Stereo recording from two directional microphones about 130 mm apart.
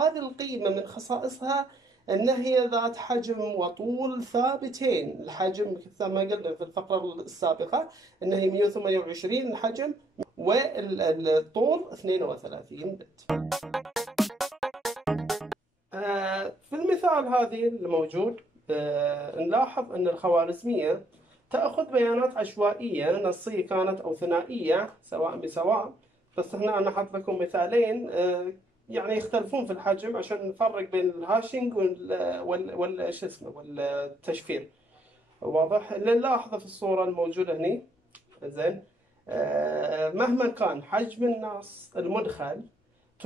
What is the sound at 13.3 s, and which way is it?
Music, centre (ahead or behind).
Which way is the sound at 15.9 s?
10° right (ahead or behind).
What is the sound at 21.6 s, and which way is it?
Speech, 10° right (ahead or behind).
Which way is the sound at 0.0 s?
25° right (ahead or behind).